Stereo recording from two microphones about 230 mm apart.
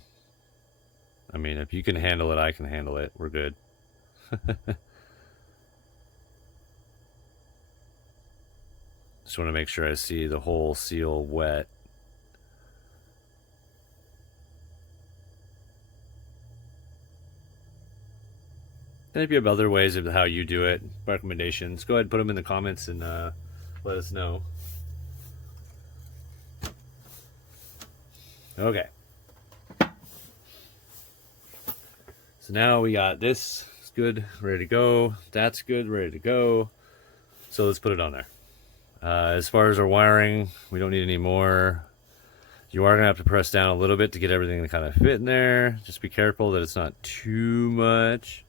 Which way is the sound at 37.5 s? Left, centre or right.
Left.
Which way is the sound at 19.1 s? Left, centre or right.
Left.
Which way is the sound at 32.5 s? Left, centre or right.
Left.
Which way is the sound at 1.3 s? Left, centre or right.
Left.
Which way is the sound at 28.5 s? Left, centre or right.
Left.